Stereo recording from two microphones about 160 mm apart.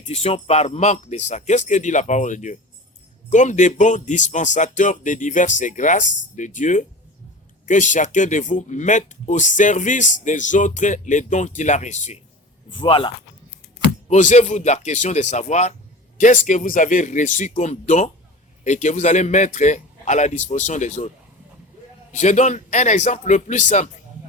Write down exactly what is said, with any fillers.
par manque de ça. Qu'est-ce que dit la parole de Dieu? Comme des bons dispensateurs de diverses grâces de Dieu, que chacun de vous mette au service des autres les dons qu'il a reçus. Voilà. Posez-vous la question de savoir qu'est-ce que vous avez reçu comme don et que vous allez mettre à la disposition des autres. Je donne un exemple le plus simple.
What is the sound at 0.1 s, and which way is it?
Speech, 40° left (ahead or behind).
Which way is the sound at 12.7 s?
30° left (ahead or behind).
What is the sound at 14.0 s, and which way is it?
Speech, 50° left (ahead or behind).